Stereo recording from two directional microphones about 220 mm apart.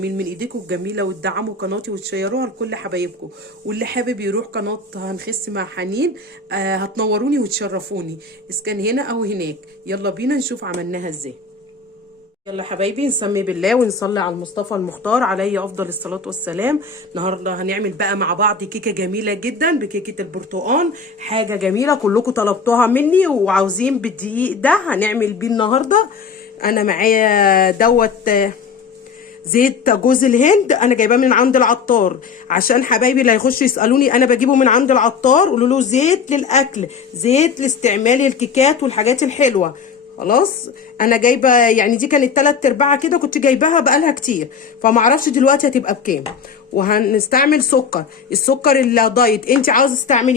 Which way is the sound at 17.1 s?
30° right (ahead or behind).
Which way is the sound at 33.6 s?
40° left (ahead or behind).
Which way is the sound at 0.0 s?
45° right (ahead or behind).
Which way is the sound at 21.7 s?
15° left (ahead or behind).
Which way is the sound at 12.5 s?
25° right (ahead or behind).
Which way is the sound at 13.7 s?
15° left (ahead or behind).